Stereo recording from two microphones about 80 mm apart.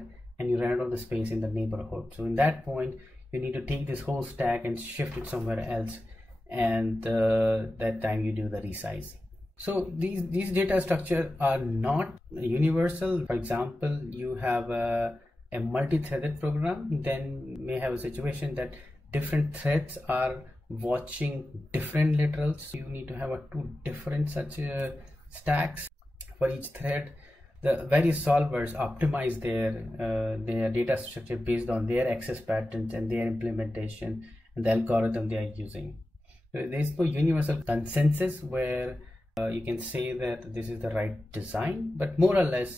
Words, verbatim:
and you ran out of the space in the neighborhood. So in that point, you need to take this whole stack and shift it somewhere else, and uh, that time you do the resize. So these these data structures are not universal. For example, you have a, a multi-threaded program, then you may have a situation that different threads are watching different literals. You need to have a two different such uh, stacks for each thread. The various solvers optimize their uh, their data structure based on their access patterns and their implementation and the algorithm they are using. So there's no universal consensus where uh, you can say that this is the right design, but more or less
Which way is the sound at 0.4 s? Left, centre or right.
Right.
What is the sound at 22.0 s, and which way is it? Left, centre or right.
Speech, centre.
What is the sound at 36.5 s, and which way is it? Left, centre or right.
Speech, centre.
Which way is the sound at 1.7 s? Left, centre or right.
Centre.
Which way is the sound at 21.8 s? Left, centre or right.
Right.